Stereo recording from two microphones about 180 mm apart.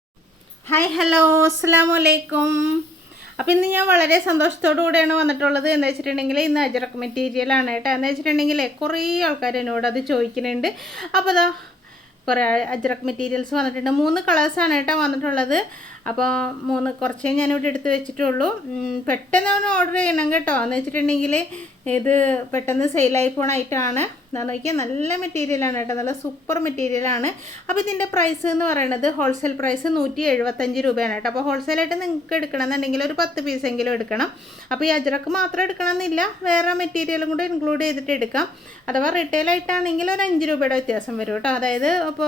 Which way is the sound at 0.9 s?
5° right (ahead or behind).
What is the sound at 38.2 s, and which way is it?
A woman's voice, 5° left (ahead or behind).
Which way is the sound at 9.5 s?
Centre (ahead or behind).